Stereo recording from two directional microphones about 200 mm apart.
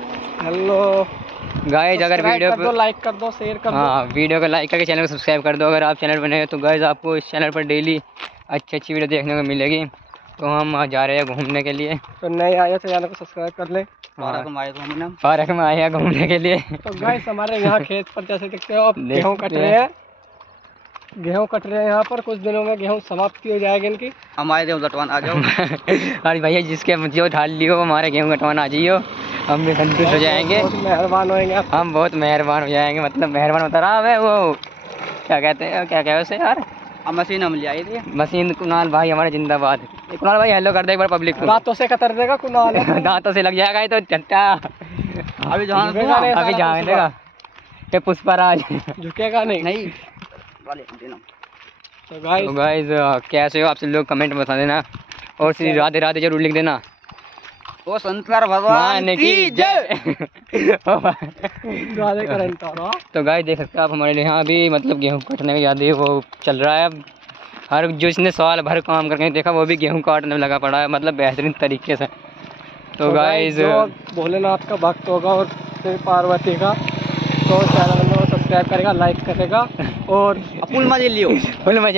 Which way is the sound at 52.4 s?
Centre (ahead or behind).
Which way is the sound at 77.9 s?
40° right (ahead or behind).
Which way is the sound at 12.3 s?
15° left (ahead or behind).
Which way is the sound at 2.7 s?
20° left (ahead or behind).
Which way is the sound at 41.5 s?
25° left (ahead or behind).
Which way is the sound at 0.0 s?
30° right (ahead or behind).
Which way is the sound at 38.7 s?
10° right (ahead or behind).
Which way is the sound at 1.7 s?
5° right (ahead or behind).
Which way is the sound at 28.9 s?
30° right (ahead or behind).